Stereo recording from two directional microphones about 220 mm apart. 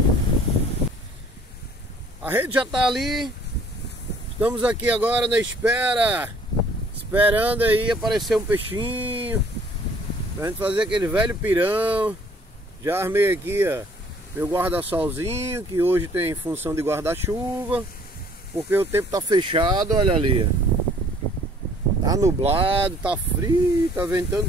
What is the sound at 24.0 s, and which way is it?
Speech, 15° right (ahead or behind).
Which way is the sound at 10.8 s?
20° right (ahead or behind).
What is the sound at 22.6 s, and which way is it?
Speech, 25° right (ahead or behind).